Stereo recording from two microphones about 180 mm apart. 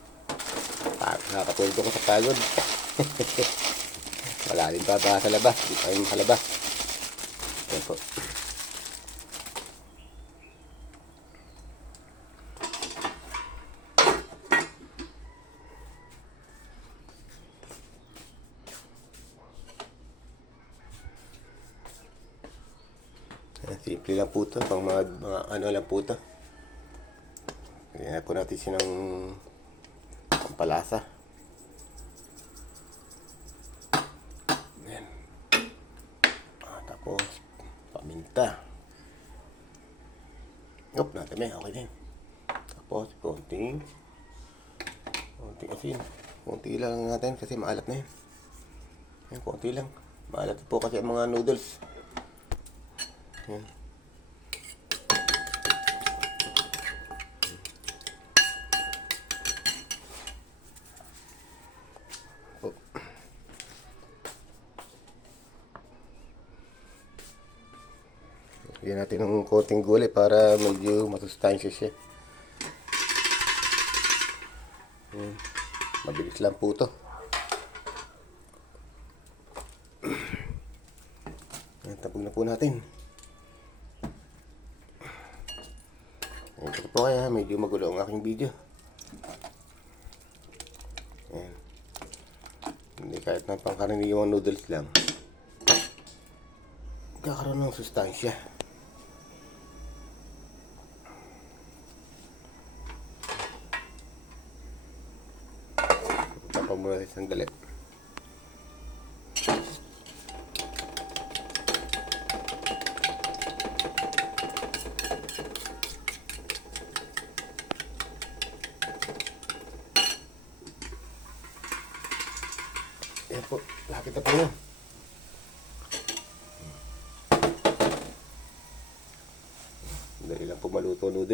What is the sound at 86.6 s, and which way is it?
Cutlery, 10° left (ahead or behind).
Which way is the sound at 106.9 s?
10° left (ahead or behind).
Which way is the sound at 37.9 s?
5° right (ahead or behind).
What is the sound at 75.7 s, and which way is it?
Dishes, 25° left (ahead or behind).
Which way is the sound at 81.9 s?
15° left (ahead or behind).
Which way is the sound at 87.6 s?
10° left (ahead or behind).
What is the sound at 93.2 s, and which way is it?
Speech, 10° left (ahead or behind).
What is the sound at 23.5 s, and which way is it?
Speech, centre (ahead or behind).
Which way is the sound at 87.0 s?
5° left (ahead or behind).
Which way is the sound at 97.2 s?
25° left (ahead or behind).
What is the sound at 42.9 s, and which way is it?
Speech, 10° right (ahead or behind).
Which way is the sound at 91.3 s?
5° left (ahead or behind).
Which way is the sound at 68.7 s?
5° left (ahead or behind).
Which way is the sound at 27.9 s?
5° left (ahead or behind).